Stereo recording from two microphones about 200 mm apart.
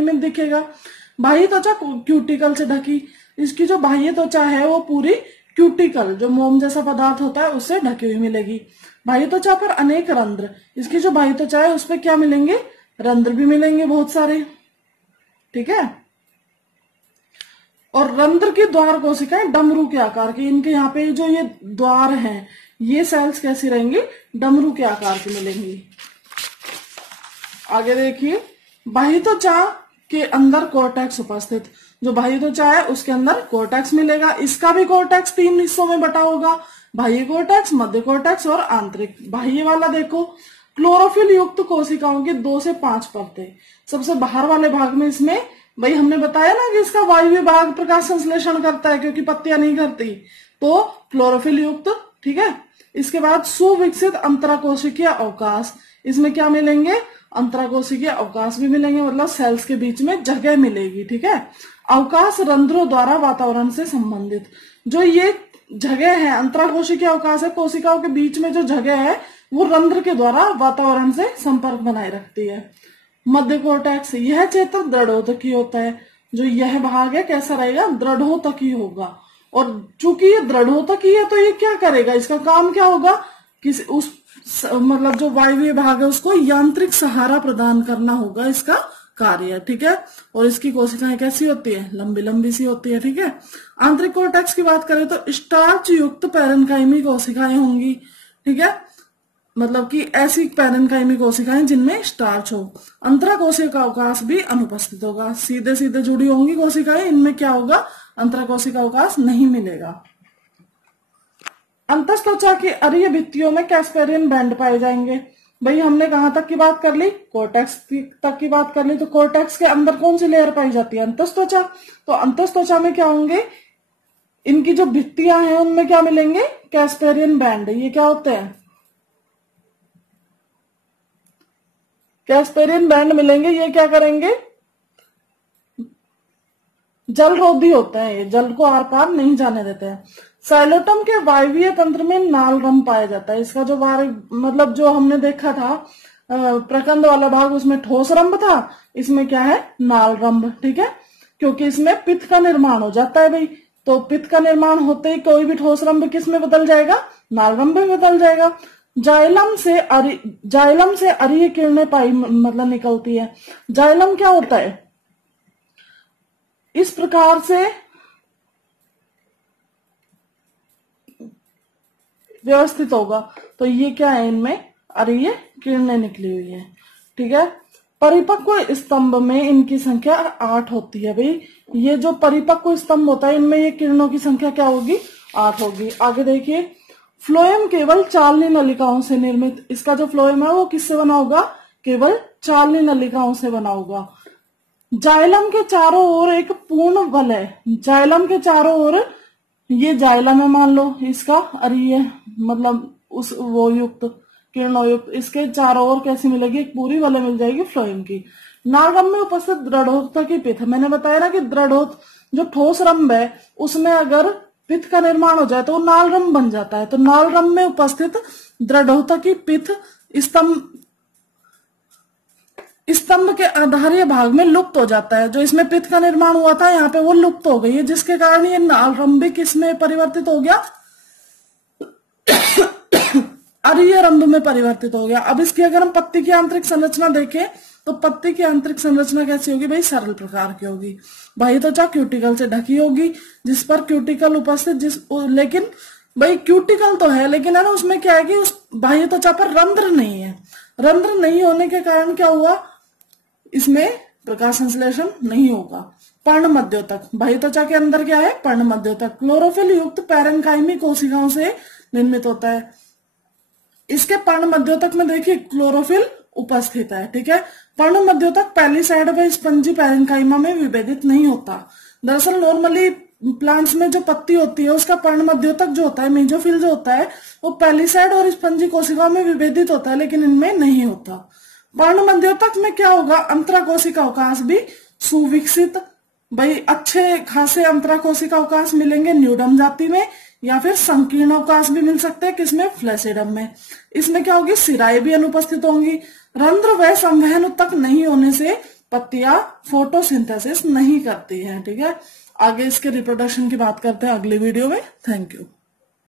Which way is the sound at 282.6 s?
60° right (ahead or behind).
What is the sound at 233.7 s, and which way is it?
A woman's voice, 60° right (ahead or behind).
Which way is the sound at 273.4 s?
55° right (ahead or behind).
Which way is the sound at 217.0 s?
25° right (ahead or behind).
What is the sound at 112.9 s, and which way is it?
A woman's voice, 60° right (ahead or behind).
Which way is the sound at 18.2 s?
35° right (ahead or behind).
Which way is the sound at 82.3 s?
30° right (ahead or behind).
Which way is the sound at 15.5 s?
55° right (ahead or behind).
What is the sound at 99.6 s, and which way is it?
A woman's voice, 65° right (ahead or behind).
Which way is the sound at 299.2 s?
55° right (ahead or behind).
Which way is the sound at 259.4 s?
55° right (ahead or behind).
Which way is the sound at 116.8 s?
25° right (ahead or behind).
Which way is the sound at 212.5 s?
20° right (ahead or behind).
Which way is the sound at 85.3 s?
65° right (ahead or behind).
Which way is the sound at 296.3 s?
55° right (ahead or behind).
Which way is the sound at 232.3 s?
55° right (ahead or behind).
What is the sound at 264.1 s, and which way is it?
A woman's voice, 60° right (ahead or behind).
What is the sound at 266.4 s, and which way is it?
A woman's voice, 60° right (ahead or behind).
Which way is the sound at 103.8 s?
60° right (ahead or behind).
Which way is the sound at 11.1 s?
50° right (ahead or behind).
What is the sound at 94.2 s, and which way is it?
A woman's voice, 60° right (ahead or behind).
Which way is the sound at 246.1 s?
60° right (ahead or behind).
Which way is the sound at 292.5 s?
55° right (ahead or behind).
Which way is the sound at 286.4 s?
55° right (ahead or behind).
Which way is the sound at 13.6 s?
60° right (ahead or behind).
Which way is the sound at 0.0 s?
60° right (ahead or behind).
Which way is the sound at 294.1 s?
55° right (ahead or behind).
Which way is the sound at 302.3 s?
60° right (ahead or behind).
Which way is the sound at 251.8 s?
65° right (ahead or behind).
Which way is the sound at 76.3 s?
25° right (ahead or behind).